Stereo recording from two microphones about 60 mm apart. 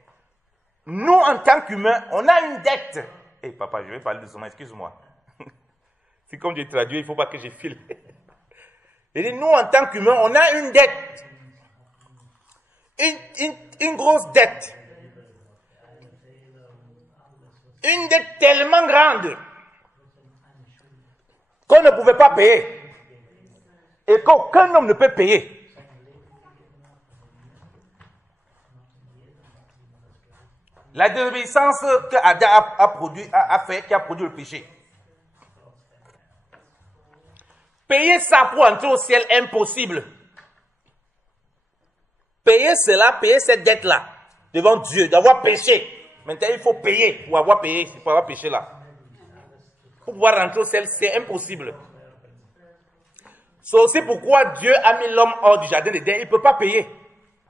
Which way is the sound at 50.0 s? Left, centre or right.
Right.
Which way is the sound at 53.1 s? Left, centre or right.
Right.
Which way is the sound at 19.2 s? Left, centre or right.
Right.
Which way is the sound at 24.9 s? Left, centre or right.
Right.